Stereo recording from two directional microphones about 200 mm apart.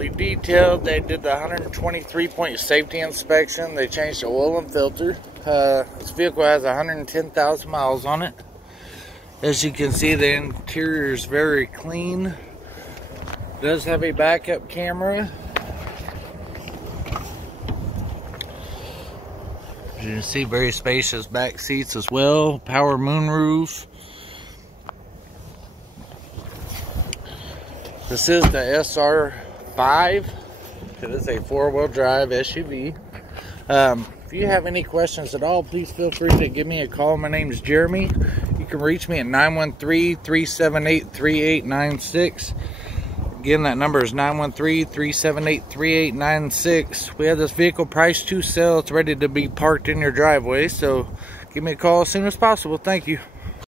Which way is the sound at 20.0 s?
5° right (ahead or behind).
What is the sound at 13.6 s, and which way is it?
Speech, centre (ahead or behind).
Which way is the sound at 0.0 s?
5° right (ahead or behind).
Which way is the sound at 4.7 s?
20° right (ahead or behind).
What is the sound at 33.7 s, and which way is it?
Speech, centre (ahead or behind).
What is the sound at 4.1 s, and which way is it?
Speech, centre (ahead or behind).